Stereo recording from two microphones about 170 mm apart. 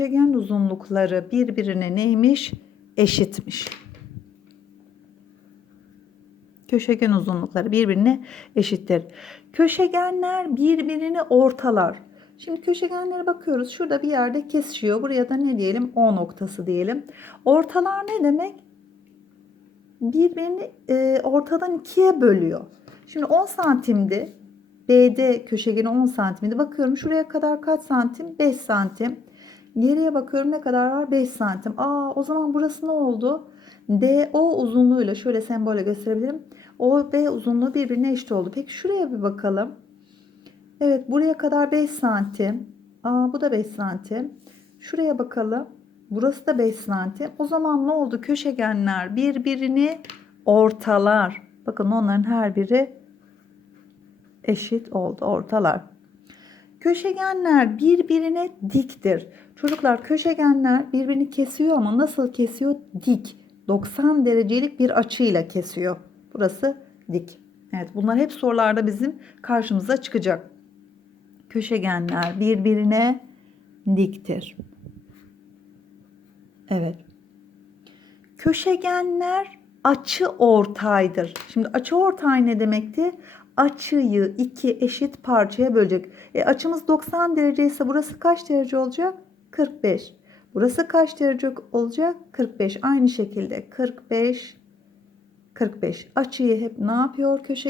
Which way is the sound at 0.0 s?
15° right (ahead or behind).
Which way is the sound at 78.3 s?
15° right (ahead or behind).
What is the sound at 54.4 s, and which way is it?
A woman's voice, 15° right (ahead or behind).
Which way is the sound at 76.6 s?
35° right (ahead or behind).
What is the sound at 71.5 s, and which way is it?
Speech, 10° right (ahead or behind).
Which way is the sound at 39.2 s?
25° right (ahead or behind).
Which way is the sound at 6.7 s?
15° left (ahead or behind).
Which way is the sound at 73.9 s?
45° right (ahead or behind).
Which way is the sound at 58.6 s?
15° right (ahead or behind).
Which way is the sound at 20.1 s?
15° right (ahead or behind).